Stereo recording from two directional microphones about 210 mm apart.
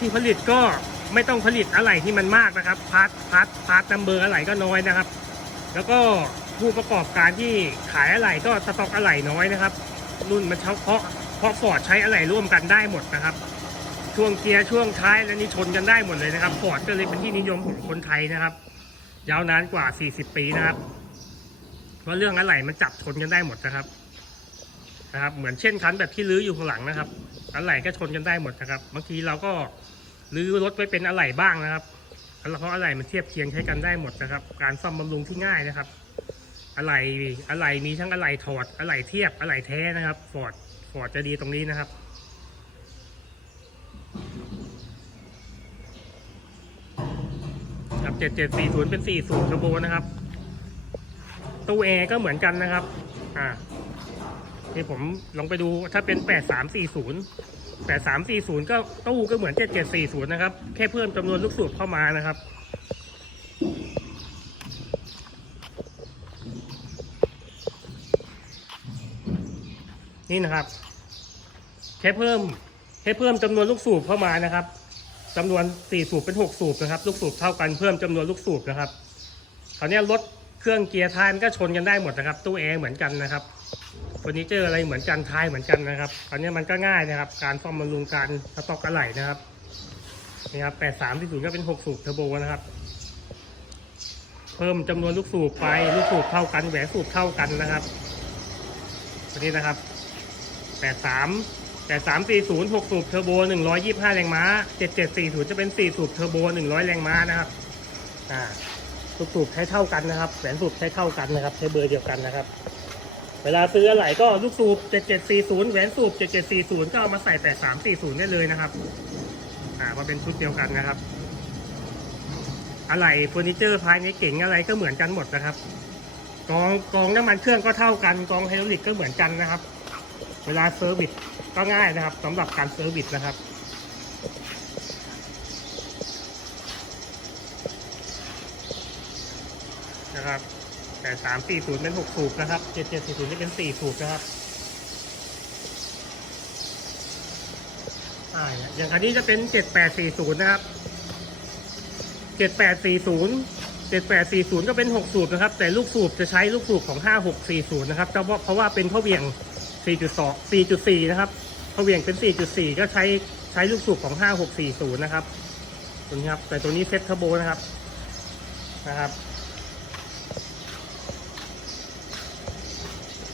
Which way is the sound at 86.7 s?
10° right (ahead or behind).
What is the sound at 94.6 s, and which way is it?
Speech, 10° right (ahead or behind).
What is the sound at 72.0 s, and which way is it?
Speech, 5° right (ahead or behind).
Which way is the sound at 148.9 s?
20° right (ahead or behind).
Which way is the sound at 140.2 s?
10° right (ahead or behind).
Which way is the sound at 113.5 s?
25° right (ahead or behind).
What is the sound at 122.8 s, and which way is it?
Speech, 15° right (ahead or behind).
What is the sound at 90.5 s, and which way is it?
Speech, 10° right (ahead or behind).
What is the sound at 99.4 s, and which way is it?
Speech, 10° right (ahead or behind).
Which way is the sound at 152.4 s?
10° right (ahead or behind).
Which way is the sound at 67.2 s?
25° left (ahead or behind).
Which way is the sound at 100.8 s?
5° right (ahead or behind).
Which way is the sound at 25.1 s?
5° right (ahead or behind).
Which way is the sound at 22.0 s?
10° right (ahead or behind).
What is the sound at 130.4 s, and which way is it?
Speech, 15° right (ahead or behind).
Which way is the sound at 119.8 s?
15° right (ahead or behind).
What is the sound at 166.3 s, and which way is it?
Speech, 5° right (ahead or behind).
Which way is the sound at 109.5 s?
15° right (ahead or behind).